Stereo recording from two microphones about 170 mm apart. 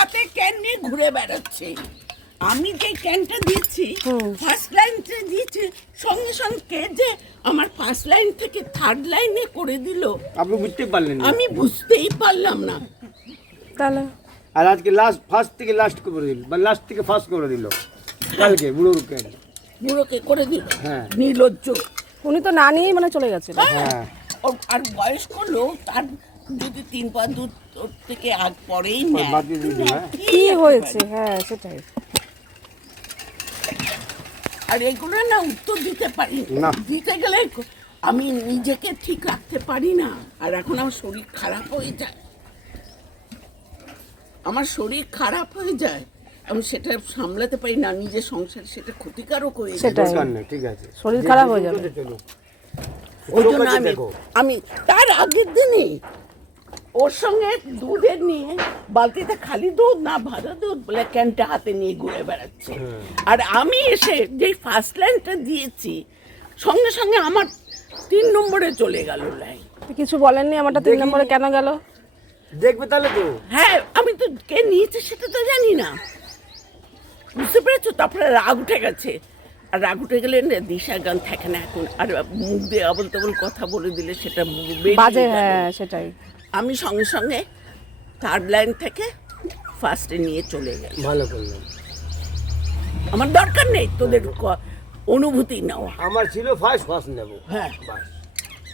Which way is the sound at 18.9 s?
35° left (ahead or behind).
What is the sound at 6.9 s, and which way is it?
A woman's voice, 30° left (ahead or behind).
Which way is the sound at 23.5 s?
25° left (ahead or behind).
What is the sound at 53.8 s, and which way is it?
Speech, 15° right (ahead or behind).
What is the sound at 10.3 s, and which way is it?
Speech, 10° left (ahead or behind).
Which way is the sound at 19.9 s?
30° left (ahead or behind).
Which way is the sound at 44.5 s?
25° left (ahead or behind).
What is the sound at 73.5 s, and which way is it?
Speech, 10° right (ahead or behind).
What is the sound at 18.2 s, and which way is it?
Cutlery, 35° left (ahead or behind).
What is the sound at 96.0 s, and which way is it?
Speech, 20° left (ahead or behind).